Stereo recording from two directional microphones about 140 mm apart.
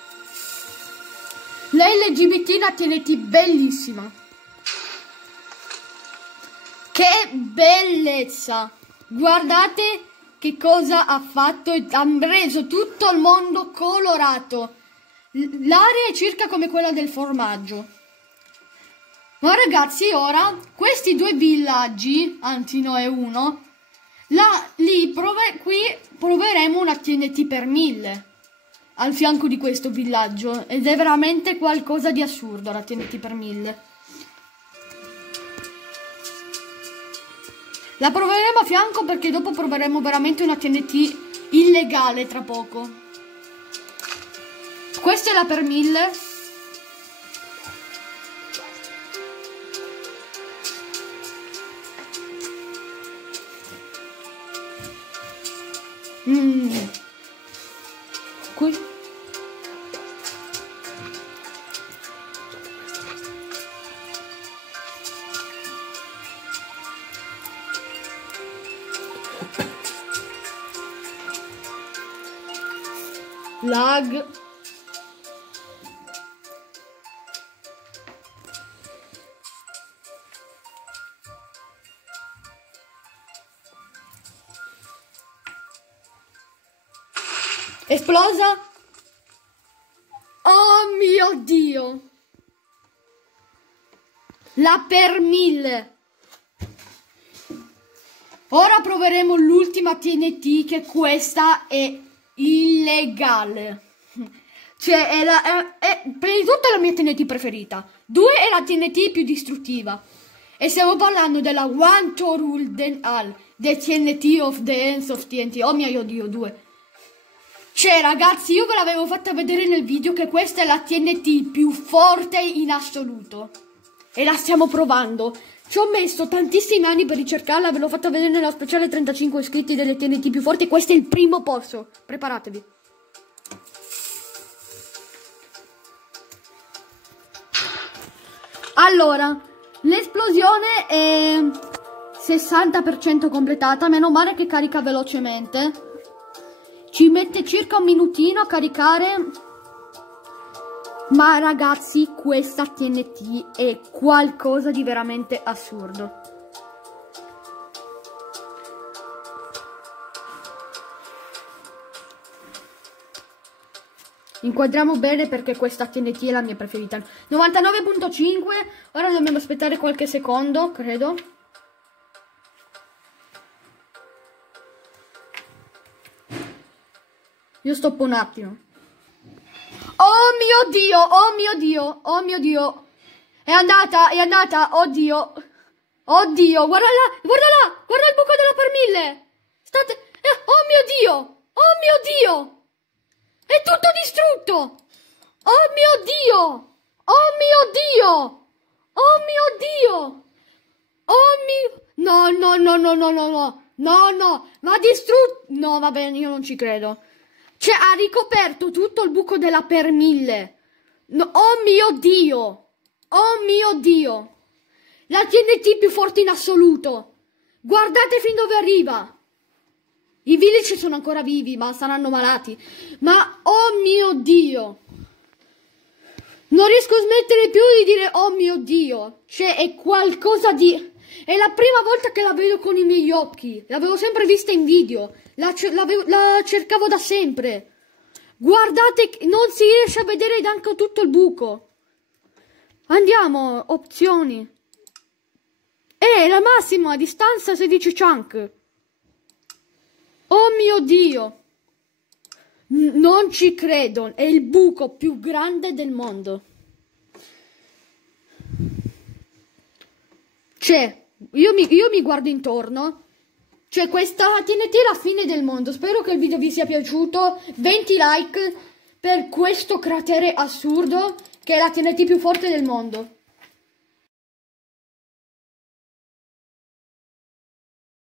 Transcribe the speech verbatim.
L'L G B T la teneti bellissima. Che bellezza! Guardate che cosa ha fatto, ha reso tutto il mondo colorato. L'area è circa come quella del formaggio. Ma ragazzi, ora questi due villaggi, anzi no è uno, là, lì prove, qui proveremo una T N T per mille al fianco di questo villaggio ed è veramente qualcosa di assurdo la T N T per mille. La proveremo a fianco perché dopo proveremo veramente una T N T illegale tra poco. Questa è la per mille. Mm. Qui. Lag. Esplosa? Oh mio Dio! La per mille. Ora proveremo l'ultima T N T, che questa è illegale. Cioè è, la, è, è prima di tutto è la mia T N T preferita. Due è la T N T più distruttiva. E stiamo parlando della One Torul Den Al, The T N T of the Ends of T N T. Oh mio Dio, due. Cioè ragazzi, io ve l'avevo fatta vedere nel video che questa è la T N T più forte in assoluto. E la stiamo provando. Ci ho messo tantissimi anni per ricercarla, ve l'ho fatta vedere nella speciale trentacinque iscritti delle T N T più forti. Questo è il primo posto, preparatevi. Allora, l'esplosione è sessanta per cento completata, meno male che carica velocemente. Ci mette circa un minutino a caricare. Ma ragazzi, questa T N T è qualcosa di veramente assurdo. Inquadriamo bene perché questa T N T è la mia preferita. novantanove virgola cinque. Ora dobbiamo aspettare qualche secondo, credo. Io stoppo un attimo. Oh mio Dio, oh mio Dio, oh mio Dio. È andata, è andata, oddio. Oddio, guarda là, guarda là, guarda il buco della per mille. State, eh, oh mio Dio, oh mio Dio. È tutto distrutto. Oh mio Dio, oh mio Dio, oh mio Dio. Oh mio, no, no, no, no, no, no, no, no, no, ma distrutto, no, va bene, io non ci credo. Cioè, ha ricoperto tutto il buco della per mille. No, oh mio Dio. Oh mio Dio. La T N T più forte in assoluto. Guardate fin dove arriva. I village sono ancora vivi, ma saranno malati. Ma, oh mio Dio. Non riesco a smettere più di dire, oh mio Dio. Cioè, è qualcosa di... È la prima volta che la vedo con i miei occhi. L'avevo sempre vista in video. La, la cercavo da sempre. Guardate, non si riesce a vedere neanche tutto il buco. Andiamo, opzioni. È la massima distanza sedici chunk. Oh mio Dio. N- non ci credo. È il buco più grande del mondo. Cioè, io mi, io mi guardo intorno. Cioè, questa T N T è la fine del mondo. Spero che il video vi sia piaciuto. venti like per questo cratere assurdo, che è la T N T più forte del mondo.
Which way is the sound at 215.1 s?
60° left (ahead or behind).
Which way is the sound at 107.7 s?
45° left (ahead or behind).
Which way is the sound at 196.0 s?
45° left (ahead or behind).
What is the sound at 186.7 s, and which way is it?
Speech, 50° left (ahead or behind).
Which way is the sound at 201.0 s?
75° left (ahead or behind).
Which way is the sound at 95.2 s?
45° left (ahead or behind).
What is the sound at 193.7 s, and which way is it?
Speech, 85° left.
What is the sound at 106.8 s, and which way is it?
Speech, 25° left (ahead or behind).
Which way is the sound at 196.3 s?
35° left (ahead or behind).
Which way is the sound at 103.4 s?
50° left (ahead or behind).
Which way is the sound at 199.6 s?
45° left (ahead or behind).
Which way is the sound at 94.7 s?
80° left.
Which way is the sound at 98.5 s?
65° left (ahead or behind).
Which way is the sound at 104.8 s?
40° left (ahead or behind).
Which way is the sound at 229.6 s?
40° left (ahead or behind).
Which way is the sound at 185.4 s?
20° left (ahead or behind).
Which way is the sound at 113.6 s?
45° left (ahead or behind).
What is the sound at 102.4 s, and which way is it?
A woman's voice, 65° left (ahead or behind).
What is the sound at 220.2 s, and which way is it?
A woman's voice, 85° left.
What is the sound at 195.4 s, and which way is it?
Speech, 70° left (ahead or behind).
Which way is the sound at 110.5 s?
75° left (ahead or behind).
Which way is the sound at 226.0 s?
65° left (ahead or behind).